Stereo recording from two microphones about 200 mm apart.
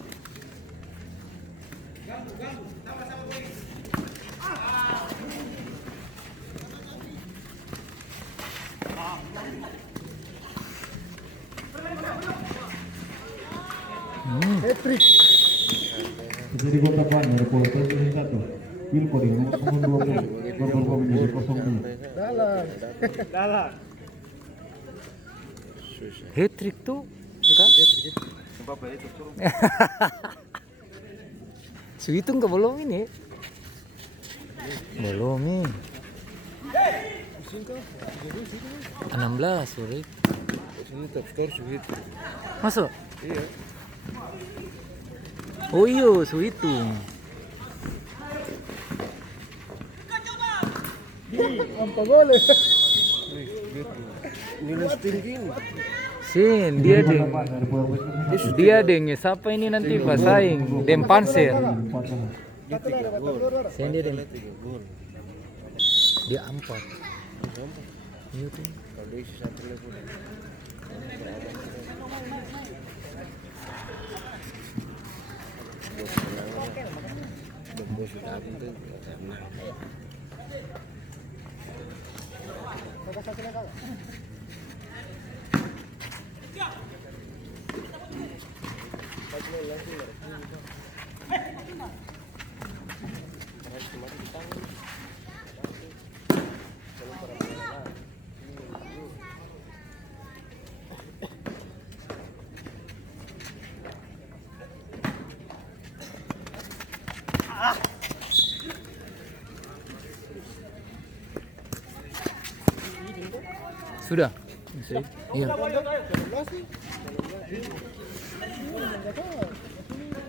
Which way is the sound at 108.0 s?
35° left (ahead or behind).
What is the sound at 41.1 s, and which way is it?
Speech, 50° right (ahead or behind).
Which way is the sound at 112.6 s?
10° right (ahead or behind).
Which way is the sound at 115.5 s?
35° left (ahead or behind).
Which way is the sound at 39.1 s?
25° right (ahead or behind).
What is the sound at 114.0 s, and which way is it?
Speech, 5° right (ahead or behind).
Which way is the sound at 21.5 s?
40° right (ahead or behind).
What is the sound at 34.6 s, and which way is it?
Speech, 20° right (ahead or behind).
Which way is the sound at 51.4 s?
35° left (ahead or behind).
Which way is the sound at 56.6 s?
10° right (ahead or behind).